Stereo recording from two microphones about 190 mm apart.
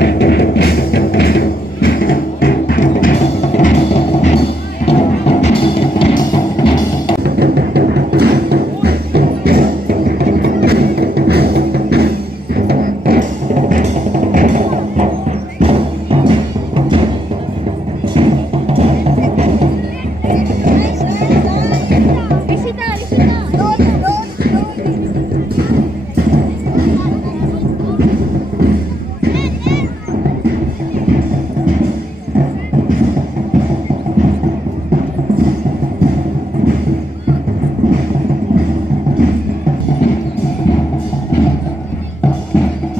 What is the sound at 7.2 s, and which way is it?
Music, 55° right (ahead or behind).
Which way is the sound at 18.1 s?
30° right (ahead or behind).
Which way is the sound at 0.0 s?
60° left (ahead or behind).